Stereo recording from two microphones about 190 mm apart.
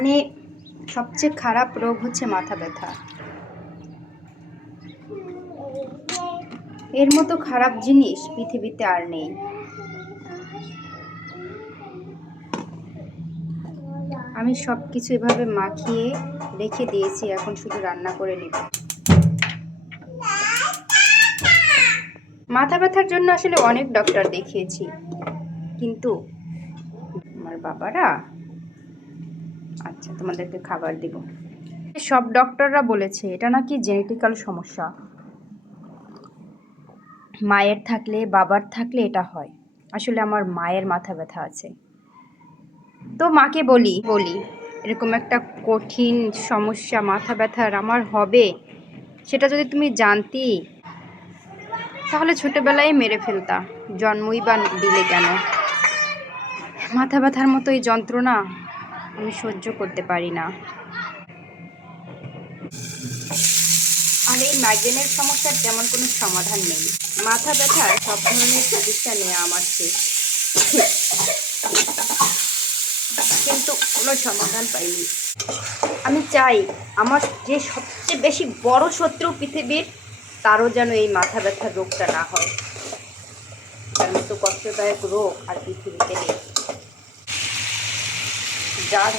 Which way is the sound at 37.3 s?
5° right (ahead or behind).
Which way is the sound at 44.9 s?
5° right (ahead or behind).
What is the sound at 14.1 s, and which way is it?
A woman's voice, centre (ahead or behind).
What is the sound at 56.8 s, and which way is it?
Speech, 10° right (ahead or behind).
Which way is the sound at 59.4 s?
5° right (ahead or behind).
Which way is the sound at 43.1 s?
10° right (ahead or behind).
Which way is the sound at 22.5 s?
Centre (ahead or behind).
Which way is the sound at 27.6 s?
5° right (ahead or behind).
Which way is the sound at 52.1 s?
5° right (ahead or behind).